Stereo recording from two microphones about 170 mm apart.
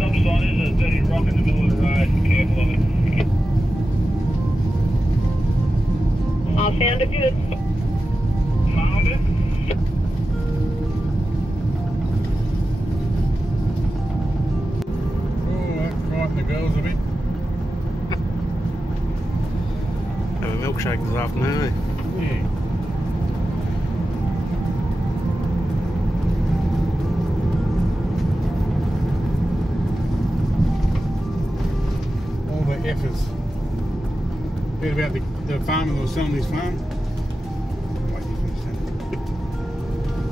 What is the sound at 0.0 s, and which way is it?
Speech, centre (ahead or behind).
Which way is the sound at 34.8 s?
Centre (ahead or behind).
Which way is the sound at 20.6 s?
15° left (ahead or behind).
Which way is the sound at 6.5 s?
35° left (ahead or behind).